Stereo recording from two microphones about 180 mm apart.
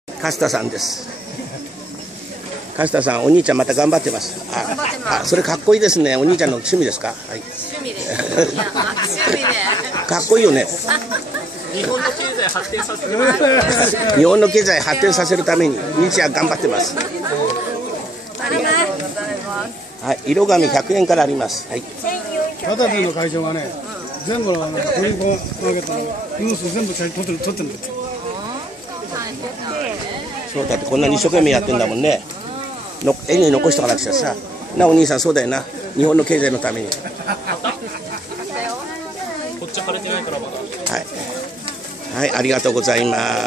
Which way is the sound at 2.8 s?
10° right (ahead or behind).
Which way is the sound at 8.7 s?
20° left (ahead or behind).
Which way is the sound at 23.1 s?
20° left (ahead or behind).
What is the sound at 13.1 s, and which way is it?
Speech, 20° left (ahead or behind).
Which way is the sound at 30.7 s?
Centre (ahead or behind).